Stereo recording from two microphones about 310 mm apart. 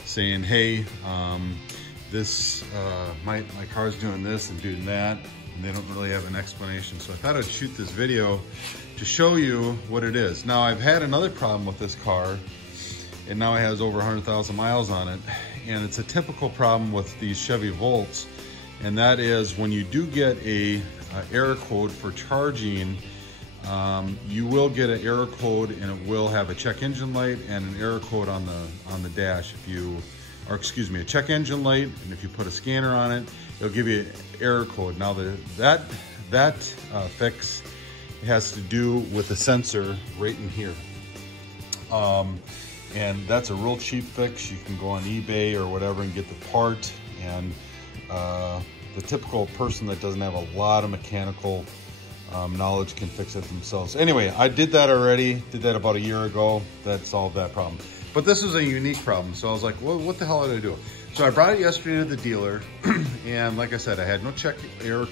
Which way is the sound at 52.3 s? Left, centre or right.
Centre.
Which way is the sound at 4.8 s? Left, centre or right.
Centre.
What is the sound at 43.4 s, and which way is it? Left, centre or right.
Speech, centre.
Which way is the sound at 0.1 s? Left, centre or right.
Right.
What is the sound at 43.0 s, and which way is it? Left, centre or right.
Speech, centre.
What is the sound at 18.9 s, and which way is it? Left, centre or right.
Speech, centre.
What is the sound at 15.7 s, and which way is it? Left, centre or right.
Speech, centre.